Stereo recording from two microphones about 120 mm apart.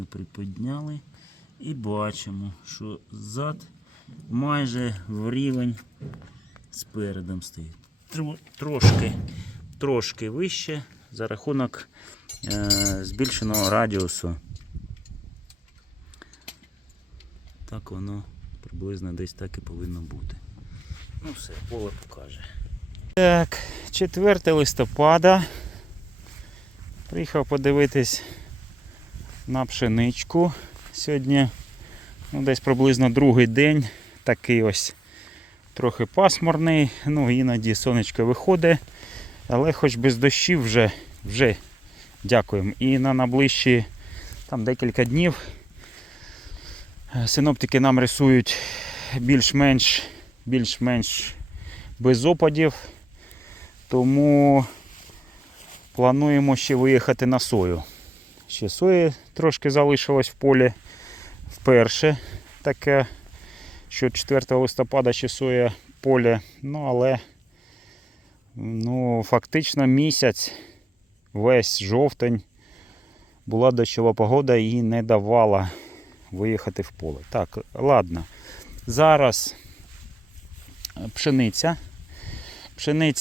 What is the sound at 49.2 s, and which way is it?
Speech, 15° left (ahead or behind).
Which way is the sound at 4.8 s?
10° left (ahead or behind).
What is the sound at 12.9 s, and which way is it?
Speech, 15° right (ahead or behind).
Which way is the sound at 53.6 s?
25° left (ahead or behind).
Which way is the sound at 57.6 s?
20° right (ahead or behind).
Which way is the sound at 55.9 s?
5° left (ahead or behind).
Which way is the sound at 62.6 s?
10° left (ahead or behind).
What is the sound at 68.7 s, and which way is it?
Speech, 5° left (ahead or behind).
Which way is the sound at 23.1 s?
Centre (ahead or behind).